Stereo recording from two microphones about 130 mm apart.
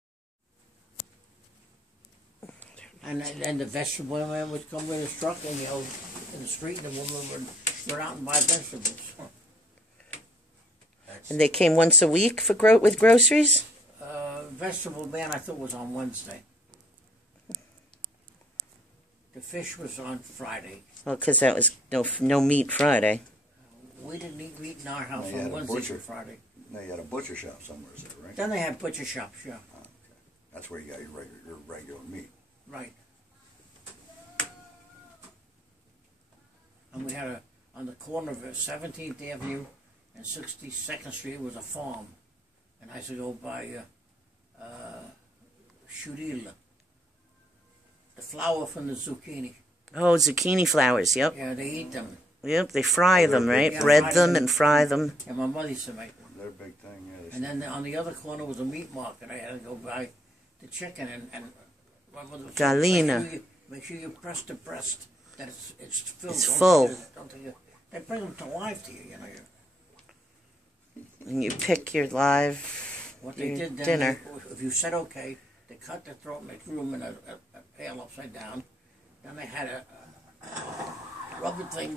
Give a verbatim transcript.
And and the vegetable man would come with his truck, and you know, in the street, and the woman would run out and buy vegetables. And they came once a week for gro with groceries? Uh, vegetable man, I thought, was on Wednesday. The fish was on Friday. Well, because that was no no meat Friday. We didn't eat meat in our house no, on Wednesday butcher, and Friday. No, you had a butcher shop somewhere, is that right? Then they had butcher shops, yeah. Oh, okay. That's where you got your regular, your regular meat. Right. And we had a, on the corner of seventeenth Avenue and sixty-second Street was a farm. And I used to go by uh, uh, Shuril, the flower from the zucchini. Oh, zucchini flowers, yep. Yeah, they eat them. Yep, they fry them, right? Yeah, Bread them and fry them. Yeah, my mother used to make them. They're a big thing, yeah. And then on the other corner was a meat market. I had to go buy the chicken and... and my mother was Galina. Make sure, you, make sure you press the breast that it's, it's filled. It's don't full. You, don't you, they bring them to live to you, you know. You, and you pick your live what they your did then, dinner. They, if you said okay, they cut the throat and they threw them in a, a, a pail upside down. Then they had a, a rubber thing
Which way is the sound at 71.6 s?
5° left (ahead or behind).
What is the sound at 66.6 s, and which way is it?
Speech, centre (ahead or behind).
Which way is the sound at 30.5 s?
10° left (ahead or behind).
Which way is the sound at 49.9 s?
5° right (ahead or behind).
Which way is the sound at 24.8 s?
5° right (ahead or behind).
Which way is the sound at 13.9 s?
10° right (ahead or behind).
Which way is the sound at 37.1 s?
10° right (ahead or behind).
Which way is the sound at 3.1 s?
Centre (ahead or behind).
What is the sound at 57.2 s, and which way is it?
A man's voice, 20° right (ahead or behind).